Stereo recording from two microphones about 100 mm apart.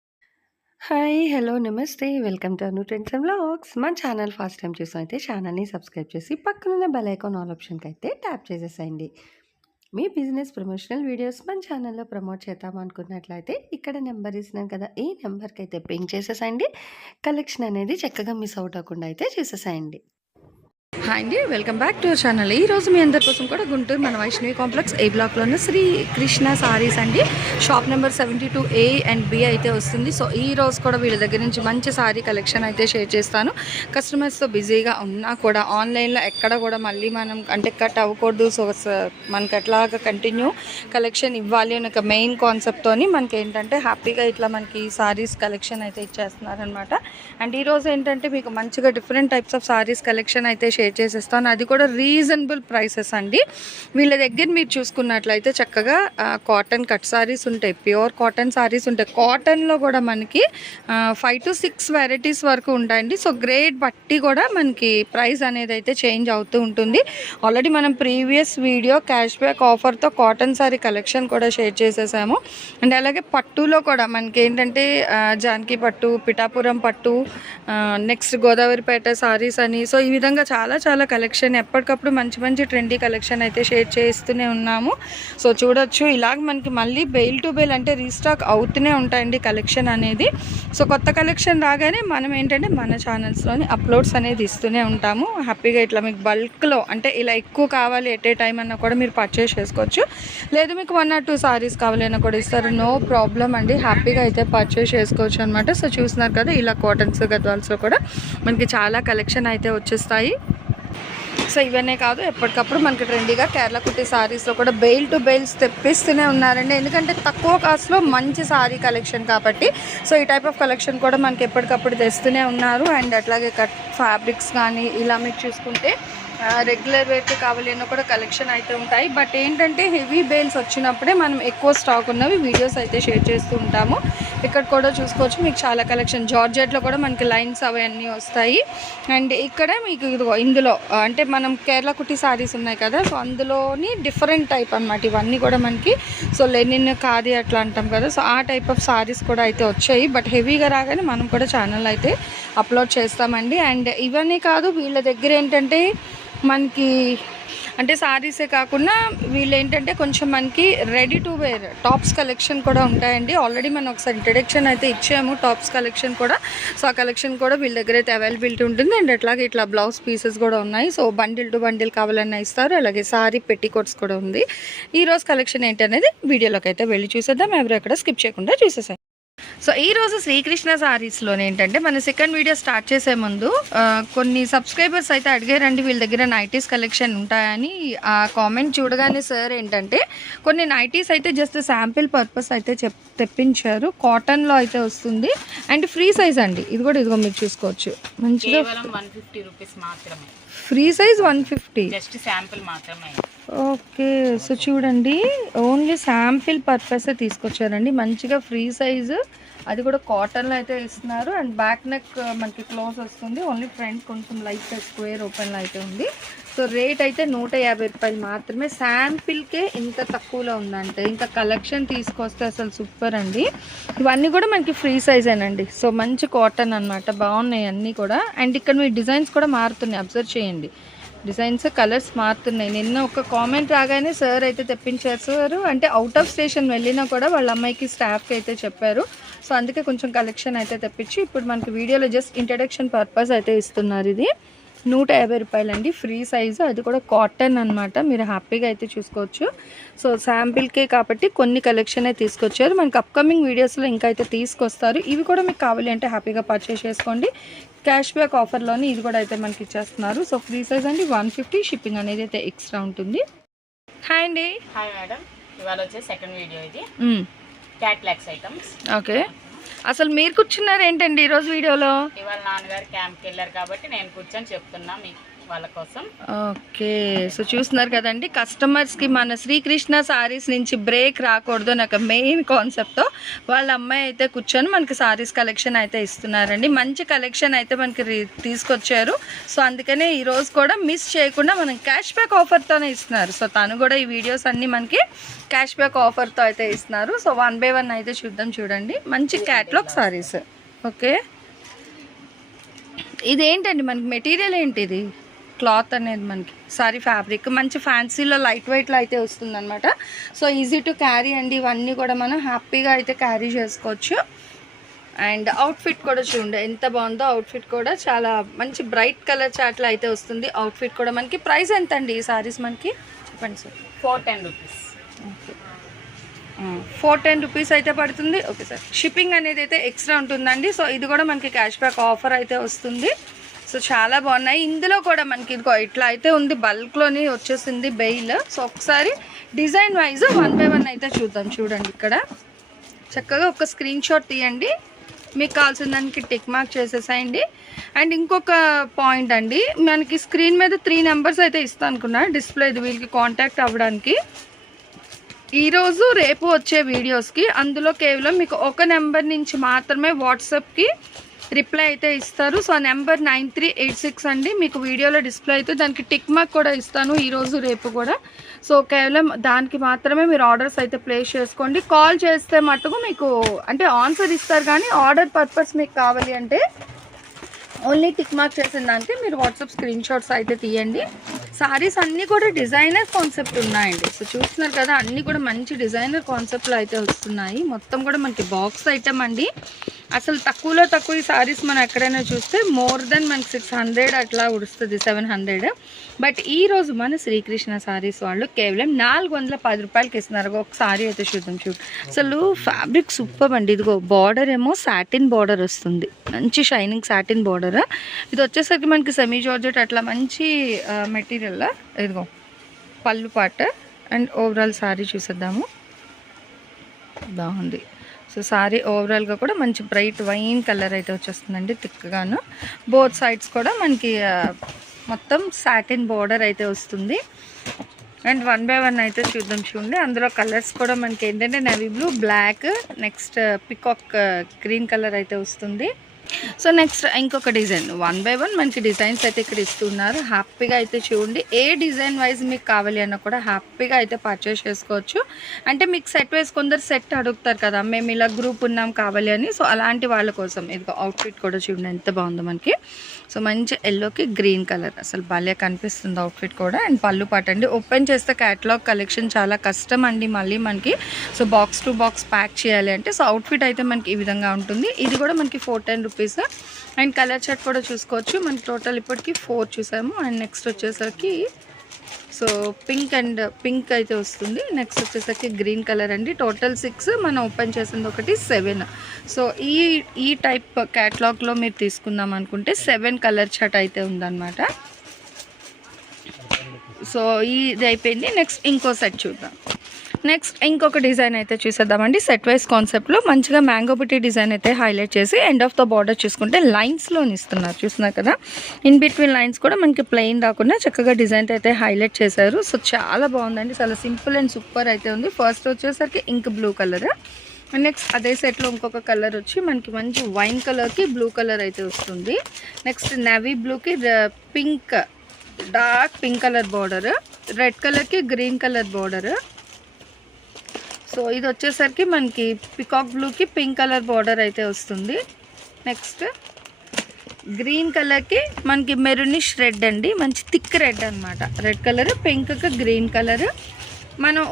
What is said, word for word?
Hi. Hello. నమస్తే. Welcome to Anu trends and vlogs. మన channel first time చూసినైతే ఛానల్‌ని subscribe చేసి పక్కనున్న బెల్ ఐకాన్ ఆల్ ఆప్షన్‌కి అయితే ట్యాప్ చేసేసేయండి. మీ బిజినెస్ ప్రమోషనల్ వీడియోస్ మన ఛానల్‌లో ప్రమోట్ చేద్దాం అనుకున్నట్లయితే ఇక్కడ నెంబర్ ఇస్తున్నాను కదా, ఈ నెంబర్‌కి అయితే పింక్ చేసేసేయండి. కలెక్షన్ అనేది చక్కగా మిస్ అవుట్ అవ్వకుండా అయితే చూసేసేయండి. హాయ్ అండి, welcome back to our channel. ఈరోజు మీ అందరి కోసం కూడా గుంటూరు మన వైష్ణవి కాంప్లెక్స్ ఏ బ్లాక్లో ఉన్న శ్రీ కృష్ణ సారీస్ అండి. Shop number seventy two A and B అయితే వస్తుంది. సో ఈ రోజు కూడా వీళ్ళ దగ్గర నుంచి మంచి సారీ కలెక్షన్ అయితే షేర్ చేస్తాను. కస్టమర్స్తో బిజీగా ఉన్నా కూడా ఆన్లైన్లో ఎక్కడ కూడా మళ్ళీ మనం అంటే కట్ అవ్వకూడదు. సో మనకి ఎట్లాగా కంటిన్యూ కలెక్షన్ ఇవ్వాలి అనే ఒక మెయిన్ కాన్సెప్ట్తో మనకి ఏంటంటే హ్యాపీగా ఇట్లా మనకి సారీస్ కలెక్షన్ అయితే ఇచ్చేస్తున్నారనమాట. అండ్ ఈరోజు ఏంటంటే మీకు మంచిగా different types of saris collection అయితే షేర్ చేసేస్తాను. అది కూడా రీజనబుల్ ప్రైసెస్ అండి. వీళ్ళ దగ్గర మీరు చూసుకున్నట్లయితే చక్కగా కాటన్ కట్ సారీస్ ఉంటాయి, ప్యూర్ కాటన్ సారీస్ ఉంటాయి. కాటన్లో కూడా మనకి ఫైవ్ టు సిక్స్ వెరైటీస్ వరకు ఉంటాయండి. సో గ్రేడ్ బట్టి కూడా మనకి ప్రైస్ అనేది అయితే చేంజ్ అవుతూ ఉంటుంది. ఆల్రెడీ మనం previous video cash back ఆఫర్తో cotton sorry collection కూడా షేర్ చేసేసాము. అండ్ అలాగే పట్టులో కూడా మనకి ఏంటంటే జానకి పట్టు, పిఠాపురం పట్టు, నెక్స్ట్ గోదావరిపేట సారీస్ అని, సో ఈ విధంగా చాలా చాలా కలెక్షన్ ఎప్పటికప్పుడు మంచి మంచి ట్రెండీ కలెక్షన్ అయితే షేర్ చేస్తూనే ఉన్నాము. సో చూడొచ్చు ఇలాగ మనకి మళ్ళీ బెయిల్ టు బెయిల్ అంటే రీస్టాక్ అవుతూనే ఉంటాయండి కలెక్షన్ అనేది. సో కొత్త కలెక్షన్ రాగానే మనం ఏంటంటే మన ఛానల్స్లోని అప్లోడ్స్ అనేది ఇస్తూనే ఉంటాము. హ్యాపీగా ఇట్లా మీకు బల్క్లో అంటే ఇలా ఎక్కువ కావాలి ఎట్ ఏ టైం అన్నా కూడా మీరు పర్చేస్ చేసుకోవచ్చు. లేదు మీకు వన్ ఆర్ టూ సారీస్ కావాలన్నా కూడా ఇస్తారు, నో ప్రాబ్లం అండి. హ్యాపీగా అయితే పర్చేస్ చేసుకోవచ్చు అనమాట. సో చూస్తున్నారు కదా ఇలా కాటన్స్ గద్వాల్స్లో కూడా మనకి చాలా కలెక్షన్ అయితే వచ్చేస్తాయి. సో ఇవన్నీ కాదు, ఎప్పటికప్పుడు మనకి ట్రెండీగా కేరళ కుట్టి సారీస్లో కూడా బెయిల్ టు బెయిల్స్ తెప్పిస్తూనే ఉన్నారండి. ఎందుకంటే తక్కువ కాస్ట్లో మంచి సారీ కలెక్షన్ కాబట్టి సో ఈ టైప్ ఆఫ్ కలెక్షన్ కూడా మనకి ఎప్పటికప్పుడు తెస్తూనే ఉన్నారు. అండ్ అట్లాగే కట్ ఫ్యాబ్రిక్స్ కానీ ఇలా మీకు చూసుకుంటే రెగ్యులర్ వేర్కి కావాలి అన్న కూడా కలెక్షన్ అయితే ఉంటాయి. బట్ ఏంటంటే హెవీ బెయిల్స్ వచ్చినప్పుడే మనం ఎక్కువ స్టాక్ ఉన్నవి వీడియోస్ అయితే షేర్ చేస్తూ ఉంటాము. ఇక్కడ కూడా చూసుకోవచ్చు మీకు చాలా కలెక్షన్ జార్జెట్లో కూడా మనకి లైన్స్ అవన్నీ వస్తాయి. అండ్ ఇక్కడ మీకు ఇదిగో ఇందులో అంటే మనం కేరళ కుట్టి సారీస్ ఉన్నాయి కదా, సో అందులోని డిఫరెంట్ టైప్ అనమాట ఇవన్నీ కూడా మనకి. సో లెనిన్ ఖాదీ అట్లా అంటాం కదా, సో ఆ టైప్ ఆఫ్ సారీస్ కూడా అయితే వచ్చాయి. బట్ హెవీగా రాగానే మనం కూడా ఛానల్ అయితే అప్లోడ్ చేస్తామండి. అండ్ ఇవన్నీ కాదు, వీళ్ళ దగ్గర ఏంటంటే మనకి అంటే సారీసే కాకుండా వీళ్ళు ఏంటంటే కొంచెం మనకి ready to wear tops collection కూడా ఉంటాయండి. ఆల్రెడీ మనం ఒకసారి ఇంట్రడక్షన్ అయితే ఇచ్చాము టాప్స్ కలెక్షన్ కూడా. సో ఆ కలెక్షన్ కూడా వీళ్ళ దగ్గర అయితే అవైలబిలిటీ ఉంటుంది. అండ్ అట్లాగే ఇట్లా బ్లౌజ్ పీసెస్ కూడా ఉన్నాయి. సో బండిల్ టు బండిల్ కావాలన్నా ఇస్తారు. అలాగే సారీ పెట్టికోట్స్ కూడా ఉంది. ఈరోజు కలెక్షన్ ఏంటి అనేది వీడియోలోకి అయితే వెళ్ళి చూసేద్దాం. ఎవరు ఎక్కడ స్కిప్ చేయకుండా చూసేసాం. సో ఈరోజు శ్రీకృష్ణ సారీస్లోనే ఏంటంటే మన సెకండ్ వీడియో స్టార్ట్ చేసే ముందు కొన్ని సబ్స్క్రైబర్స్ అయితే అడిగారండి వీళ్ళ దగ్గర నైటీస్ కలెక్షన్ ఉంటాయని. ఆ కామెంట్ చూడగానే సార్ ఏంటంటే కొన్ని నైటీస్ అయితే జస్ట్ శాంపిల్ పర్పస్ అయితే చెప్ తెప్పించారు. కాటన్లో అయితే వస్తుంది అండ్ ఫ్రీ సైజ్ అండి. ఇది కూడా ఇదిగో మీరు చూసుకోవచ్చు మంచిగా వన్ ఫిఫ్టీ రూపీస్ మాత్రమే. Free size one fifty just sample మాత్రమే. ఓకే, సో చూడండి ఓన్లీ శాంపిల్ పర్పస్ తీసుకొచ్చారండి. మంచిగా ఫ్రీ సైజు, అది కూడా కాటన్లో అయితే ఇస్తున్నారు. అండ్ బ్యాక్ నెక్ మనకి క్లోజ్ వస్తుంది. ఓన్లీ ఫ్రంట్ కొంచెం లైట్ స్క్వేర్ ఓపెన్లో అయితే ఉంది. సో రేట్ అయితే నూట యాభై రూపాయలు మాత్రమే. శాంపిల్కే ఇంత తక్కువలో ఉందంటే ఇంకా కలెక్షన్ తీసుకొస్తే అసలు సూపర్ అండి. ఇవన్నీ కూడా మనకి ఫ్రీ సైజేనండి. సో మంచి కాటన్ అనమాట, బాగున్నాయి అన్నీ కూడా. అండ్ ఇక్కడ మీ డిజైన్స్ కూడా మారుతున్నాయి, అబ్జర్వ్ చేయండి. డిజైన్స్ కలర్స్ మారుతున్నాయి. నిన్న ఒక కామెంట్ రాగానే సార్ అయితే తెప్పించారు. సార్ అంటే అవుట్ ఆఫ్ స్టేషన్ వెళ్ళినా కూడా వాళ్ళ అమ్మాయికి స్టాఫ్కి అయితే చెప్పారు. సో అందుకే కొంచెం కలెక్షన్ అయితే తెప్పించి ఇప్పుడు మనకి వీడియోలో జస్ట్ ఇంట్రడక్షన్ పర్పస్ అయితే ఇస్తున్నారు. ఇది నూట యాభై రూపాయలు అండి, ఫ్రీ సైజు, అది కూడా కాటన్ అనమాట. మీరు హ్యాపీగా అయితే చూసుకోవచ్చు. సో శాంపిల్కే కాబట్టి కొన్ని కలెక్షన్ అయితే తీసుకొచ్చారు. మనకి అప్కమింగ్ వీడియోస్లో ఇంకా అయితే తీసుకొస్తారు. ఇవి కూడా మీకు కావాలి అంటే హ్యాపీగా పర్చేస్ చేసుకోండి. క్యాష్ బ్యాక్ ఆఫర్లోని ఇది కూడా అయితే మనకి ఇచ్చేస్తున్నారు. సో ఫ్రీ సైజ్ అండి, వన్ ఫిఫ్టీ షిప్పింగ్ అనేది అయితే ఎక్స్ట్రా ఉంటుంది. హాయ్ అండి. హాయ్ మేడం, ఇవాళ వచ్చే సెకండ్ వీడియో ఇది. క్యాట్లాక్స్ ఐటమ్స్. ఓకే, అసలు మీరు కూర్చున్నారు ఏంటండి ఈరోజు వీడియోలో? ఇవాళ నాన్నగారు క్యాంప్కి వెళ్ళారు కాబట్టి నేను కూర్చొని చెప్తున్నా మీకు వాళ్ళ కోసం. ఓకే, సో చూస్తున్నారు కదండి, కస్టమర్స్కి మన శ్రీకృష్ణ సారీస్ నుంచి బ్రేక్ రాకూడదు నాకు మెయిన్ కాన్సెప్ట్తో వాళ్ళ అమ్మాయి అయితే కూర్చొని మనకి సారీస్ కలెక్షన్ అయితే ఇస్తున్నారండి. మంచి కలెక్షన్ అయితే మనకి తీసుకొచ్చారు. సో అందుకనే ఈరోజు కూడా మిస్ చేయకుండా మనం క్యాష్ బ్యాక్ ఆఫర్తోనే ఇస్తున్నారు. సో తను కూడా ఈ వీడియోస్ అన్నీ మనకి క్యాష్ బ్యాక్ ఆఫర్తో అయితే ఇస్తున్నారు. సో వన్ బై వన్ అయితే చూద్దాం. చూడండి, మంచి క్యాట్లాగ్ సారీస్. ఓకే, ఇదేంటండి మనకి మెటీరియల్ ఏంటి? ఇది క్లాత్ అనేది మనకి సారీ ఫ్యాబ్రిక్ మంచి ఫ్యాన్సీలో లైట్ వెయిట్లో అయితే వస్తుంది అనమాట. సో ఈజీ టు క్యారీ అండి. ఇవన్నీ కూడా మనం హ్యాపీగా అయితే క్యారీ చేసుకోవచ్చు. అండ్ అవుట్ఫిట్ కూడా చూడండి ఎంత బాగుందో. అవుట్ఫిట్ కూడా చాలా మంచి బ్రైట్ కలర్ చాట్లో అయితే వస్తుంది. అవుట్ఫిట్ కూడా మనకి ప్రైస్ ఎంత అండి ఈ సారీస్ మనకి చెప్పండి sir? Four ten rupees. Okay, four ten rupees అయితే పడుతుంది. ఓకే సార్, షిప్పింగ్ అనేది అయితే ఎక్స్ట్రా ఉంటుందండి. సో ఇది కూడా మనకి క్యాష్ బ్యాక్ ఆఫర్ అయితే వస్తుంది. సో చాలా బాగున్నాయి. ఇందులో కూడా మనకి ఇదిగో ఇట్లా అయితే ఉంది, బల్క్లోని వచ్చేసింది బెయిల్. సో ఒకసారి design wise one by one అయితే చూద్దాం. చూడండి, ఇక్కడ చక్కగా ఒక స్క్రీన్ షాట్ తీయండి, మీకు కావాల్సిన దానికి టిక్ మార్క్ చేసేసాయండి. అండ్ ఇంకొక పాయింట్ అండి, మనకి స్క్రీన్ మీద త్రీ నెంబర్స్ అయితే ఇస్తాను అనుకున్నా డిస్ప్లే, ఇది వీళ్ళకి కాంటాక్ట్ అవ్వడానికి. ఈరోజు రేపు వచ్చే వీడియోస్కి అందులో కేవలం మీకు ఒక నెంబర్ నుంచి మాత్రమే వాట్సాప్కి రిప్లై అయితే ఇస్తారు. So number nine three eight six అండి, మీకు వీడియోలో డిస్ప్లే అయితే దానికి టిక్ మార్క్ కూడా ఇస్తాను ఈరోజు రేపు కూడా. సో కేవలం దానికి మాత్రమే మీరు ఆర్డర్స్ అయితే ప్లేస్ చేసుకోండి. కాల్ చేస్తే మటుకు మీకు అంటే ఆన్సర్ ఇస్తారు, కానీ ఆర్డర్ పర్పస్ మీకు కావాలి అంటే ఓన్లీ టిక్ మార్క్ చేసిన దానికి మీరు వాట్సాప్ స్క్రీన్ షాట్స్ అయితే తీయండి. సారీస్ అన్నీ కూడా డిజైనర్ కాన్సెప్ట్ ఉన్నాయండి. సో చూస్తున్నారు కదా, అన్నీ కూడా మంచి డిజైనర్ కాన్సెప్ట్లో అయితే వస్తున్నాయి. మొత్తం కూడా మనకి బాక్స్ ఐటమ్ అండి. అసలు తక్కువలో తక్కువ ఈ సారీస్ మనం ఎక్కడైనా చూస్తే మోర్ దెన్ మనకి సిక్స్ హండ్రెడ్ అట్లా ఉడుస్తుంది, సెవెన్ హండ్రెడ్. బట్ ఈరోజు మన శ్రీకృష్ణ సారీస్ వాళ్ళు కేవలం నాలుగు వందల పది రూపాయలకి ఇస్తున్నారు. ఒక సారీ అయితే చూద్దాం. చూడు, అసలు ఫ్యాబ్రిక్ సూపర్ అండి. ఇదిగో బార్డర్ ఏమో సాటిన్ బార్డర్ వస్తుంది, మంచి షైనింగ్ సాటిన్ బార్డర్. ఇది వచ్చేసరికి మనకి సెమీ జార్జెట్ అట్లా మంచి మెటీరియల్. ఇదిగో పళ్ళు పాట అండ్ ఓవరాల్ సారీ చూసేద్దాము. బాగుంది. సో సారీ ఓవరాల్గా కూడా మంచి బ్రైట్ వైన్ కలర్ అయితే వచ్చేస్తుందండి, థిక్గాను. బోత్ సైడ్స్ కూడా మనకి మొత్తం సాటిన్ బార్డర్ అయితే వస్తుంది. అండ్ వన్ బై వన్ అయితే చూద్దాం. చూడండి, అందులో కలర్స్ కూడా మనకి ఏంటంటే navy blue, black, next peacock green colour అయితే వస్తుంది. సో నెక్స్ట్ ఇంకొక డిజైన్, వన్ బై వన్ మనకి డిజైన్స్ అయితే ఇక్కడ ఇస్తున్నారు. హ్యాపీగా అయితే చూడండి, ఏ డిజైన్ వైజ్ మీకు కావాలి అన్నా కూడా హ్యాపీగా అయితే పర్చేస్ చేసుకోవచ్చు. అంటే మీకు సెట్ వైజ్ కొందరు సెట్ అడుగుతారు కదా, మేము ఇలా గ్రూప్ ఉన్నాం కావాలి అని. సో అలాంటి వాళ్ళ కోసం ఇది అవుట్ఫిట్ కూడా చూడండి ఎంత బాగుందో మనకి. సో మంచి ఎల్లోకి గ్రీన్ కలర్, అసలు భలే కనిపిస్తుంది అవుట్ఫిట్ కూడా. అండ్ పళ్ళు పాట అండి, ఓపెన్ చేస్తే క్యాటలాగ్ కలెక్షన్ చాలా కష్టం అండి మళ్ళీ మనకి. So box to box pack చేయాలి అంటే. సో అవుట్ఫిట్ అయితే మనకి ఈ విధంగా ఉంటుంది. ఇది కూడా మనకి four ten rupees. And colour chart కూడా చూసుకోవచ్చు. మనకి టోటల్ ఇప్పటికి ఫోర్ చూసాము. అండ్ నెక్స్ట్ వచ్చేసరికి సో పింక్ అండ్ పింక్ అయితే వస్తుంది. నెక్స్ట్ వచ్చేసరికి గ్రీన్ కలర్ అండి. టోటల్ సిక్స్, మనం ఓపెన్ చేసింది ఒకటి సెవెన్. సో ఈ ఈ టైప్ క్యాటలాగ్లో మీరు తీసుకుందాం అనుకుంటే సెవెన్ కలర్ చార్ట్ అయితే ఉందన్నమాట. సో ఇది అయిపోయింది. నెక్స్ట్ ఇంకో సెట్ చూద్దాం. నెక్స్ట్ ఇంకొక డిజైన్ అయితే చూసేద్దామండి. సెట్ వైజ్ కాన్సెప్ట్లో మంచిగా మ్యాంగో బుట్టి డిజైన్ అయితే హైలైట్ చేసి ఎండ్ ఆఫ్ ద బార్డర్ చూసుకుంటే లైన్స్లోని ఇస్తున్నారు. చూస్తున్నారు కదా, ఇన్ బిట్వీన్ లైన్స్ కూడా మనకి ప్లెయిన్ రాకుండా చక్కగా డిజైన్ అయితే హైలైట్ చేశారు. సో చాలా బాగుందండి, చాలా సింపుల్ అండ్ సూపర్ అయితే ఉంది. ఫస్ట్ వచ్చేసరికి ఇంక్ బ్లూ కలర్. నెక్స్ట్ అదే సెట్లో ఇంకొక కలర్ వచ్చి మనకి మంచి వైన్ కలర్కి బ్లూ కలర్ అయితే వస్తుంది. నెక్స్ట్ నేవీ బ్లూకి pink, dark pink colour border, red కలర్కి గ్రీన్ కలర్ బార్డర్. సో ఇది వచ్చేసరికి మనకి పికాక్ బ్లూకి పింక్ కలర్ బార్డర్ అయితే వస్తుంది. నెక్స్ట్ గ్రీన్ కలర్కి మనకి మెరూనిష్ రెడ్ అండి, మంచి థిక్ రెడ్ అనమాట. రెడ్ కలర్, పింక్కి గ్రీన్ కలర్. మనం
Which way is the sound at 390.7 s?
15° left (ahead or behind).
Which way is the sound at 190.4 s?
5° left (ahead or behind).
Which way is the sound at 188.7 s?
30° left (ahead or behind).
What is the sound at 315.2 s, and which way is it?
A woman's voice, centre (ahead or behind).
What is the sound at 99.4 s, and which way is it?
Speech, 25° left (ahead or behind).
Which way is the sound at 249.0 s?
25° left (ahead or behind).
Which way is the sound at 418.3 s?
10° left (ahead or behind).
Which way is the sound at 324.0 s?
35° left (ahead or behind).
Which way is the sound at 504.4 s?
50° left (ahead or behind).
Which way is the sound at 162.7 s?
30° left (ahead or behind).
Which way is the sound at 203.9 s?
10° right (ahead or behind).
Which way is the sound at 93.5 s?
10° right (ahead or behind).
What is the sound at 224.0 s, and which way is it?
Speech, 15° right (ahead or behind).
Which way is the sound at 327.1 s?
5° left (ahead or behind).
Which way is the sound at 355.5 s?
10° left (ahead or behind).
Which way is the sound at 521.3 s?
5° left (ahead or behind).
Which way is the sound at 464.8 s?
Centre (ahead or behind).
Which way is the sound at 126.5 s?
25° left (ahead or behind).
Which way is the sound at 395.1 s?
5° left (ahead or behind).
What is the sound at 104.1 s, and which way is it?
Speech, 45° left (ahead or behind).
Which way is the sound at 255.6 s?
5° right (ahead or behind).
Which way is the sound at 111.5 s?
10° left (ahead or behind).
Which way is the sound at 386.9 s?
35° right (ahead or behind).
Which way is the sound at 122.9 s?
30° left (ahead or behind).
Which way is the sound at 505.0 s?
35° left (ahead or behind).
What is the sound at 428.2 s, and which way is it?
Speech, 10° left (ahead or behind).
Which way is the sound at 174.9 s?
45° left (ahead or behind).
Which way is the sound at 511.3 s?
Centre (ahead or behind).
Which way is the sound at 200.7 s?
25° right (ahead or behind).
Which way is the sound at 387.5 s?
15° right (ahead or behind).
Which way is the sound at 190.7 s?
5° right (ahead or behind).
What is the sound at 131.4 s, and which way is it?
Speech, 30° left (ahead or behind).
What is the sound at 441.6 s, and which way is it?
Speech, 5° right (ahead or behind).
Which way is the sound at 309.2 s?
50° left (ahead or behind).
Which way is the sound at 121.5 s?
10° right (ahead or behind).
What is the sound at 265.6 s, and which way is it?
A woman's voice, 5° left (ahead or behind).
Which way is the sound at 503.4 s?
15° left (ahead or behind).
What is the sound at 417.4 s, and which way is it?
Speech, 15° left (ahead or behind).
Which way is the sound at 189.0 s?
45° left (ahead or behind).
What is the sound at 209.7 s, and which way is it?
Speech, 10° right (ahead or behind).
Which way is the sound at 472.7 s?
Centre (ahead or behind).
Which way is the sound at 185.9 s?
Centre (ahead or behind).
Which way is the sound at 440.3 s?
10° right (ahead or behind).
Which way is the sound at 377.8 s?
25° right (ahead or behind).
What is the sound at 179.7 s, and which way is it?
A woman's voice, centre (ahead or behind).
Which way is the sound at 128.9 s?
55° left (ahead or behind).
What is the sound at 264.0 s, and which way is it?
A woman's voice, 10° left (ahead or behind).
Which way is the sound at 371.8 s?
10° right (ahead or behind).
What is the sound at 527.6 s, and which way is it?
Speech, 10° left (ahead or behind).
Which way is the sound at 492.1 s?
Centre (ahead or behind).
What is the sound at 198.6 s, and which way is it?
Speech, 5° left (ahead or behind).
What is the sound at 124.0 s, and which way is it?
Speech, 20° left (ahead or behind).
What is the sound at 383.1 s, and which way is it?
Speech, centre (ahead or behind).